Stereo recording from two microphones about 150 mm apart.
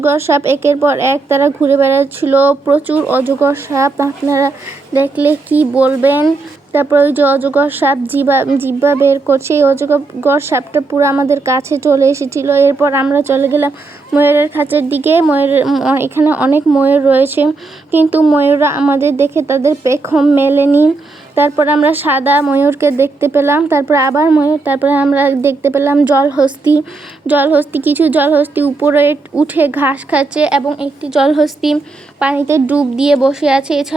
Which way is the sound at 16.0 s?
15° right (ahead or behind).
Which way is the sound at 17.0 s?
15° right (ahead or behind).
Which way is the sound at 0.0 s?
15° right (ahead or behind).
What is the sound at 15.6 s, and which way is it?
Speech, centre (ahead or behind).